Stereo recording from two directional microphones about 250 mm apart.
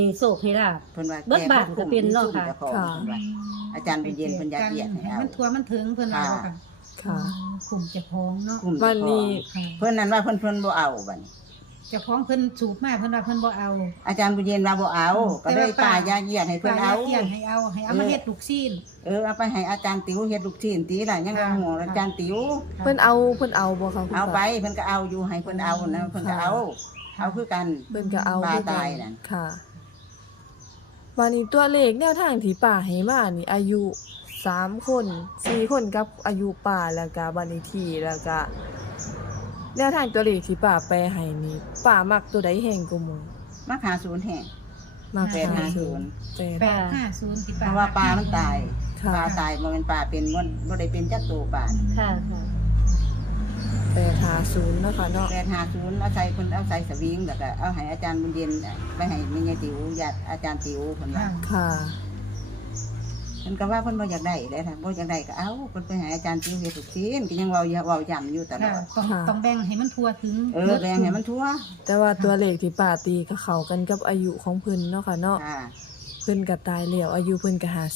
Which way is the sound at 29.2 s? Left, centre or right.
Centre.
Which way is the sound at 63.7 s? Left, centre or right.
Centre.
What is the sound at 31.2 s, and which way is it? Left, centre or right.
A woman's voice, centre.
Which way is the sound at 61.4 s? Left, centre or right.
Left.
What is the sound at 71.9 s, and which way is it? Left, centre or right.
Speech, centre.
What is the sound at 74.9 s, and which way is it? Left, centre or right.
Speech, left.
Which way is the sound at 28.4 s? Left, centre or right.
Centre.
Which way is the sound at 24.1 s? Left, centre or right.
Centre.